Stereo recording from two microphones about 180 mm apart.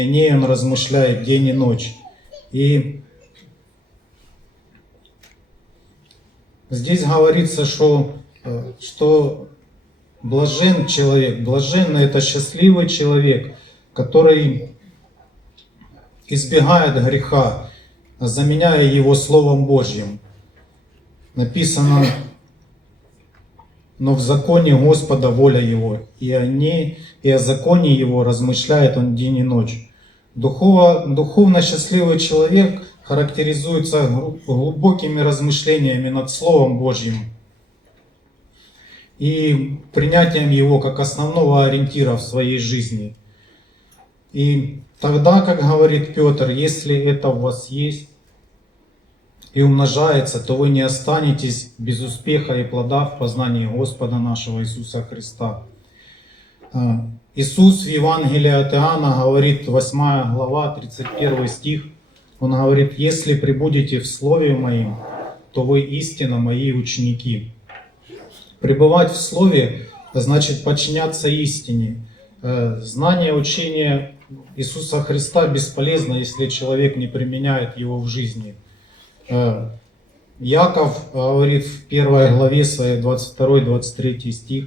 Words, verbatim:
В ней он размышляет день и ночь. И здесь говорится, что, что блажен человек, блаженный — это счастливый человек, который избегает греха, заменяя его Словом Божьим. Написано: но в законе Господа воля Его, и о ней, и о законе Его размышляет он день и ночь. Духовно, духовно счастливый человек характеризуется глубокими размышлениями над Словом Божьим и принятием его как основного ориентира в своей жизни. И тогда, как говорит Петр, если это у вас есть и умножается, то вы не останетесь без успеха и плода в познании Господа нашего Иисуса Христа. Иисус в Евангелии от Иоанна говорит, восьмая глава, тридцать первый стих, Он говорит: «Если пребудете в Слове Моим, то вы истинно Мои ученики». Пребывать в Слове значит подчиняться истине. Знание, учение Иисуса Христа бесполезно, если человек не применяет его в жизни. Яков говорит в первой главе своей, двадцать второй — двадцать третий стих:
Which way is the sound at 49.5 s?
25° left (ahead or behind).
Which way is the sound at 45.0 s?
25° left (ahead or behind).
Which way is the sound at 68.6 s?
25° left (ahead or behind).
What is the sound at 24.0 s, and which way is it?
A man's voice, 25° left (ahead or behind).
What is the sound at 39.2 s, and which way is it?
A man's voice, 25° left (ahead or behind).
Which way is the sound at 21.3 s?
25° left (ahead or behind).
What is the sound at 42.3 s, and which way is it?
Speech, 25° left (ahead or behind).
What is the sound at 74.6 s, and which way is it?
Speech, 25° left (ahead or behind).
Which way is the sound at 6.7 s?
25° left (ahead or behind).